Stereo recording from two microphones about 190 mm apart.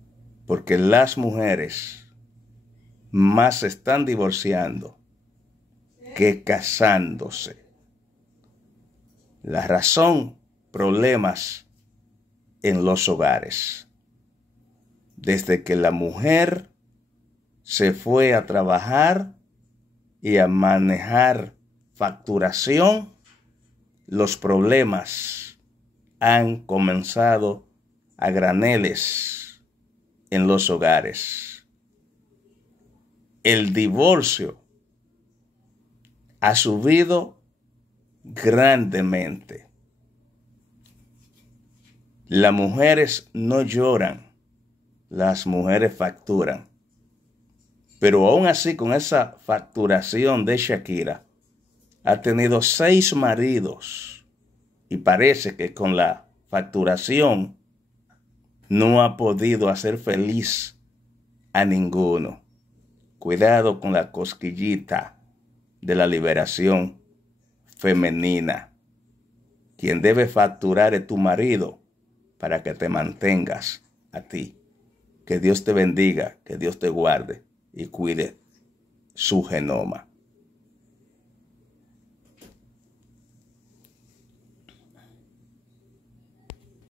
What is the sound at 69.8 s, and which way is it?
Speech, 15° right (ahead or behind).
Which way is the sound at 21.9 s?
15° right (ahead or behind).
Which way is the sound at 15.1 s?
15° right (ahead or behind).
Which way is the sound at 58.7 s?
15° right (ahead or behind).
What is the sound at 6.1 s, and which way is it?
Speech, 15° right (ahead or behind).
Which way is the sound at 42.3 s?
10° right (ahead or behind).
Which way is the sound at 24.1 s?
15° right (ahead or behind).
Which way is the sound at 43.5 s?
15° right (ahead or behind).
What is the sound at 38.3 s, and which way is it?
Speech, 15° right (ahead or behind).